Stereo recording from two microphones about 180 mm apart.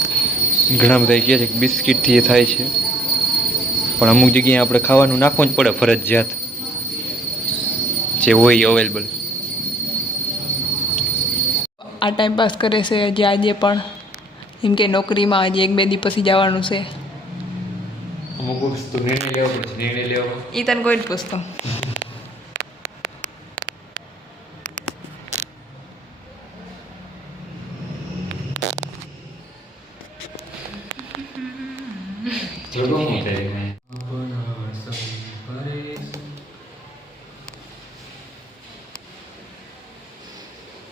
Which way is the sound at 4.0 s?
5° left (ahead or behind).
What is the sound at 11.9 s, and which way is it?
A woman's voice, 25° left (ahead or behind).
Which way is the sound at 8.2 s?
5° left (ahead or behind).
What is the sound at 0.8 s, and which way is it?
Speech, 5° left (ahead or behind).